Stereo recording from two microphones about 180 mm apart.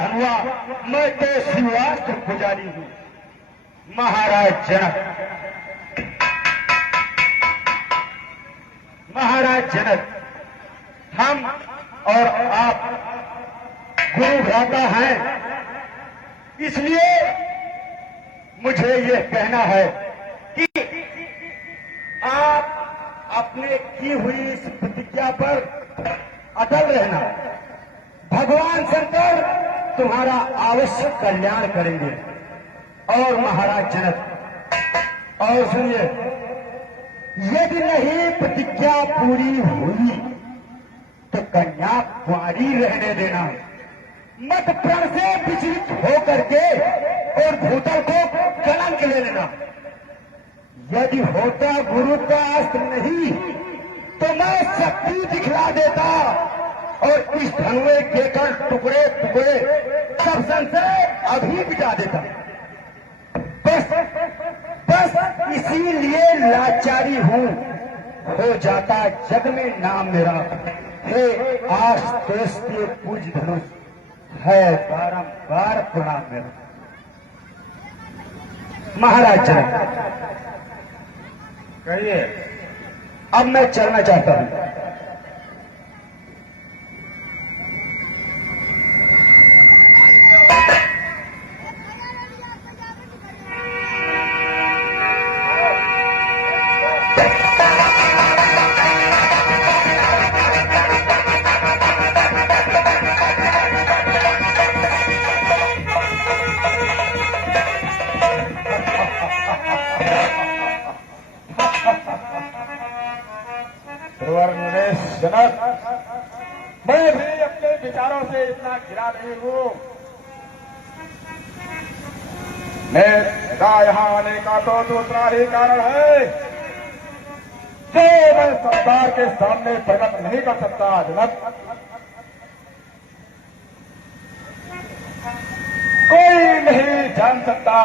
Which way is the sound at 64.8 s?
15° left (ahead or behind).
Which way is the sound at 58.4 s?
20° left (ahead or behind).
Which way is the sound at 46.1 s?
15° left (ahead or behind).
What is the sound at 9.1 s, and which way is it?
A man's voice, centre (ahead or behind).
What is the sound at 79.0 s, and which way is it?
A man's voice, 10° left (ahead or behind).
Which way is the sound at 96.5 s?
15° left (ahead or behind).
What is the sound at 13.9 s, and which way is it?
A man's voice, centre (ahead or behind).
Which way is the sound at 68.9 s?
15° left (ahead or behind).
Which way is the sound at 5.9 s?
Centre (ahead or behind).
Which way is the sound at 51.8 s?
15° left (ahead or behind).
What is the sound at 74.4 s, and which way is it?
A man's voice, 20° left (ahead or behind).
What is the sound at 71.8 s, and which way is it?
A man's voice, 15° left (ahead or behind).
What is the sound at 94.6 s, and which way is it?
Clock, 15° left (ahead or behind).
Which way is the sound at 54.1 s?
20° left (ahead or behind).